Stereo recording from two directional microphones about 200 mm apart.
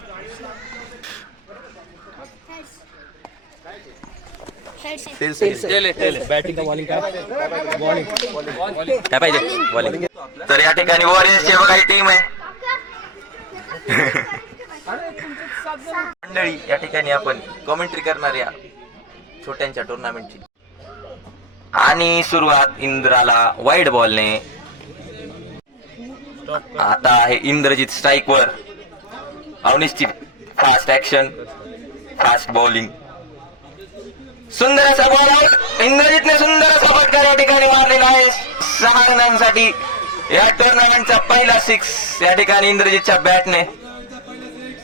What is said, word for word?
Batting bowling काय bowling काय पाहिजे बॉलिंग. तर या ठिकाणी वॉरियर्सची बघा ही टीम आहे मंडळी. या ठिकाणी आपण कॉमेंट्री करणार या छोट्यांच्या टुर्नामेंटची. आणि सुरुवात इंद्राला वाईड बॉलने. आता आहे इंद्रजित स्ट्राईक वर. अवनिशची फास्ट ऍक्शन फास्ट बॉलिंग. सुंदर असा बॉल इंद्रजितने सुंदर असा फटका या ठिकाणी मारलेला आहे सहा रनांसाठी. या टुर्नामेंटचा पहिला सिक्स या ठिकाणी इंद्रजितच्या बॅटने.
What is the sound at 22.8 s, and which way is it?
Speech, 40° left (ahead or behind).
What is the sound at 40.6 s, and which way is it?
A man's voice, 35° left (ahead or behind).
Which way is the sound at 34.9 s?
40° left (ahead or behind).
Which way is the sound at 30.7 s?
45° left (ahead or behind).